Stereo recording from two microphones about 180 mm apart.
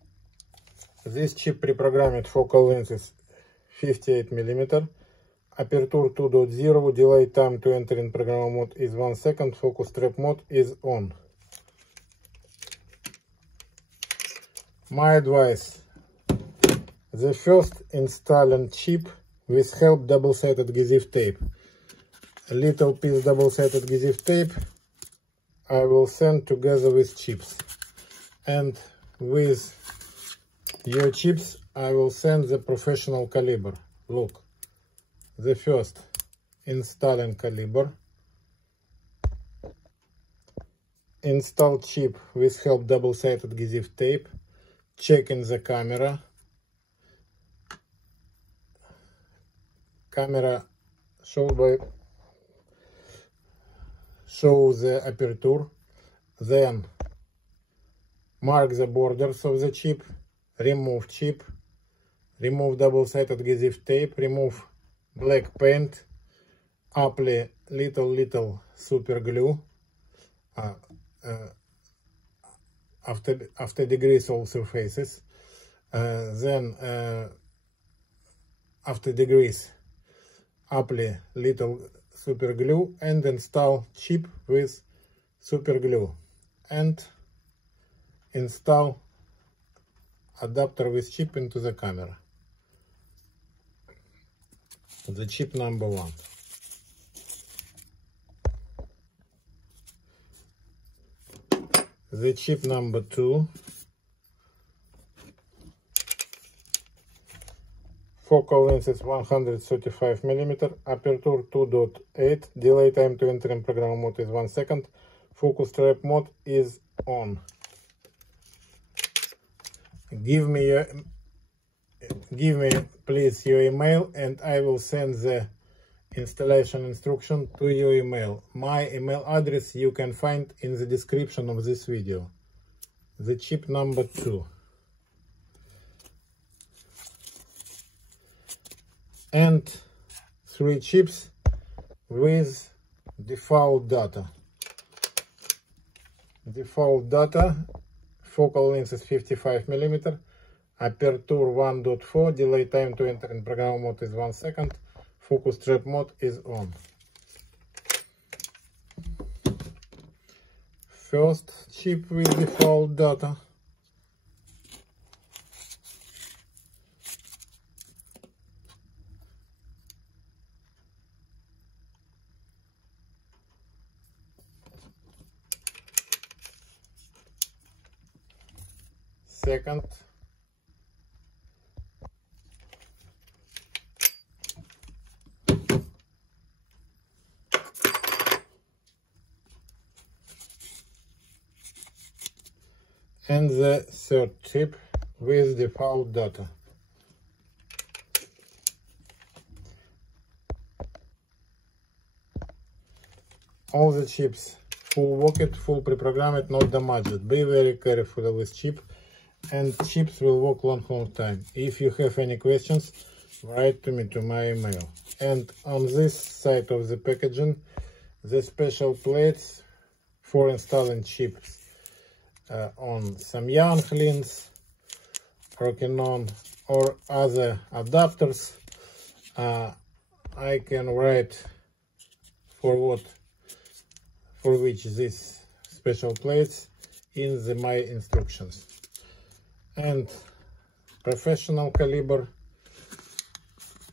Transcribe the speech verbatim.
This chip pre-programmed focal length is fifty-eight millimeters. Aperture two point zero. Delay time to enter in programmable mode is one second. Focus trap mode is on. My advice. The first installing chip with help double-sided adhesive tape. A little piece double-sided adhesive tape I will send together with chips. And with your chips I will send the professional caliber. Look, the first installing caliber. Install chip with help double-sided adhesive tape. Check in the camera. Camera show by show the aperture, then mark the borders of the chip, remove chip, remove double-sided adhesive tape, remove black paint, apply little little super glue, uh, uh, after after degrease all surfaces, uh, then uh, after degrease apply little super glue and install chip with super glue and install adapter with chip into the camera. The chip number one. The chip number two. Focal length is one hundred thirty-five millimeters, aperture two point eight, delay time to enter in program mode is one second, focus trap mode is on. Give me your, give me please your email and I will send the installation instruction to your email. My email address you can find in the description of this video. The chip number two. And three chips with default data. Default data, focal length is fifty-five millimeters, aperture one point four, delay time to enter in program mode is one second, focus trap mode is on. First chip with default data. Second, and the third chip with default data. All the chips full worked, full pre-programmed, not damaged. Be very careful with chip. And chips will work long long time. If you have any questions, write to me to my email. And on this side of the packaging, the special plates for installing chips uh, on Samyang lens, Rokinon or other adapters. Uh, I can write for what, for which these special plates in the my instructions. And professional caliber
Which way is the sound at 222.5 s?
20° left (ahead or behind).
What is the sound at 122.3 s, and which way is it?
Speech, 15° left (ahead or behind).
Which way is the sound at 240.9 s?
20° left (ahead or behind).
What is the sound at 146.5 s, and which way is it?
Speech, 20° left (ahead or behind).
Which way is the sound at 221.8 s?
15° left (ahead or behind).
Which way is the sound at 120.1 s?
15° left (ahead or behind).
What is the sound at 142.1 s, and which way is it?
Speech, 10° left (ahead or behind).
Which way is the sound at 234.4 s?
15° left (ahead or behind).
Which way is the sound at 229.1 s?
30° left (ahead or behind).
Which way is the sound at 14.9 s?
20° left (ahead or behind).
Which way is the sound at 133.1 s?
20° left (ahead or behind).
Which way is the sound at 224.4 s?
35° left (ahead or behind).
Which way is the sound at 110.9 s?
15° left (ahead or behind).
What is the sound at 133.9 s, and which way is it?
Speech, 35° left (ahead or behind).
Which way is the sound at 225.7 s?
15° left (ahead or behind).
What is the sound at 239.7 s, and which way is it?
Speech, 30° left (ahead or behind).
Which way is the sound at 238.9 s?
30° left (ahead or behind).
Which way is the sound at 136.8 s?
35° left (ahead or behind).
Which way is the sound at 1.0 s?
15° left (ahead or behind).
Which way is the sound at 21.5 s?
25° left (ahead or behind).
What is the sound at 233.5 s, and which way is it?
Vehicle, 35° left (ahead or behind).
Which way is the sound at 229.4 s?
15° left (ahead or behind).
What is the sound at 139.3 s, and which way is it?
Speech, 30° left (ahead or behind).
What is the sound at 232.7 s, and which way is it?
Speech, 30° left (ahead or behind).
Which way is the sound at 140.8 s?
20° left (ahead or behind).